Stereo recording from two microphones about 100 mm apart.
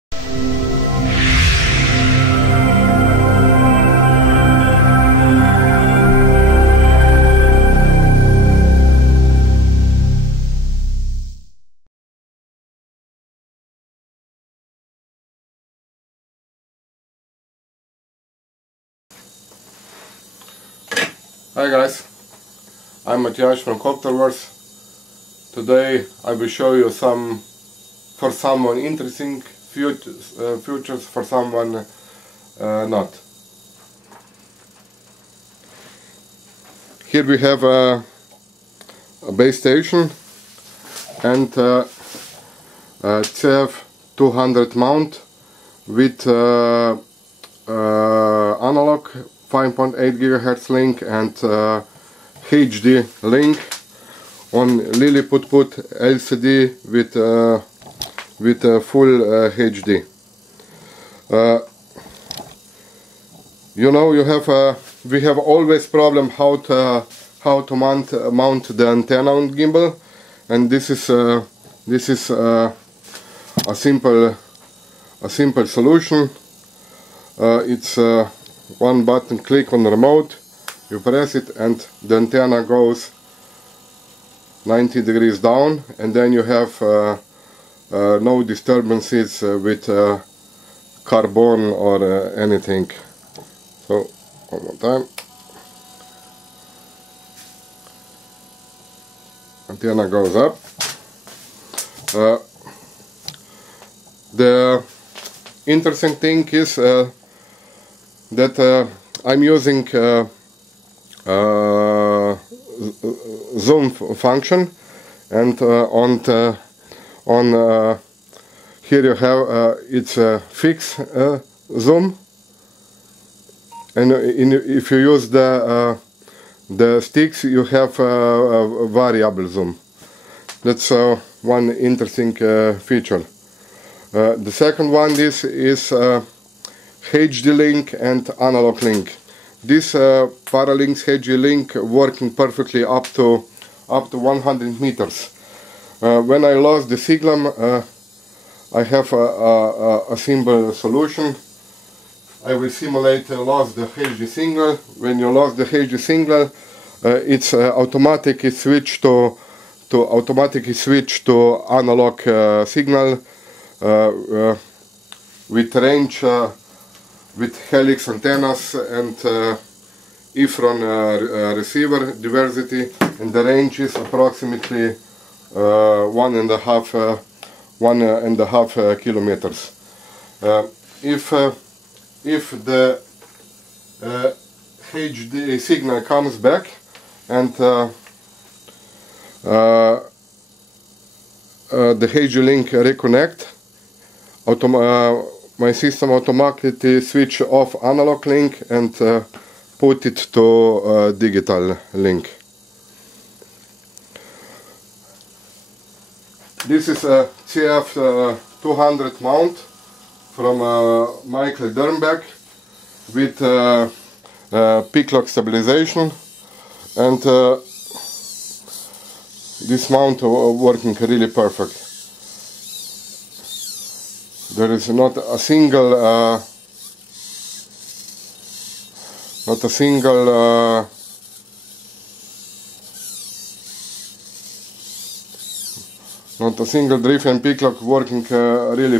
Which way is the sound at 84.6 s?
5° right (ahead or behind).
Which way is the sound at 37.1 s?
20° right (ahead or behind).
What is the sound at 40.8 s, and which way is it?
Speech, 5° right (ahead or behind).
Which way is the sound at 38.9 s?
5° right (ahead or behind).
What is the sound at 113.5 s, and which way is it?
Speech, 20° right (ahead or behind).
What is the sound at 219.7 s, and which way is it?
Speech, 15° right (ahead or behind).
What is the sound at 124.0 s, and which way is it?
Speech, 15° right (ahead or behind).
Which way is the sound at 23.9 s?
5° right (ahead or behind).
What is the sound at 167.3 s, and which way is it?
Speech, 5° right (ahead or behind).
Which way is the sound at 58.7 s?
5° right (ahead or behind).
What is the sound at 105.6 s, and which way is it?
Speech, 20° right (ahead or behind).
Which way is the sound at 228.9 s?
15° right (ahead or behind).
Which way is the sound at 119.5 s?
15° right (ahead or behind).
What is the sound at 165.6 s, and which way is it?
Speech, 10° right (ahead or behind).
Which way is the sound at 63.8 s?
15° right (ahead or behind).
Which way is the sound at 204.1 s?
25° right (ahead or behind).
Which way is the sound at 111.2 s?
25° right (ahead or behind).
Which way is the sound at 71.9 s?
Centre (ahead or behind).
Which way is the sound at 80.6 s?
5° right (ahead or behind).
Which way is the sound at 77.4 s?
5° right (ahead or behind).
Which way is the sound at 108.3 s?
20° right (ahead or behind).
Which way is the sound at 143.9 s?
20° right (ahead or behind).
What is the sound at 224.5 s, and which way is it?
Speech, 20° right (ahead or behind).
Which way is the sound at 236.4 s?
20° right (ahead or behind).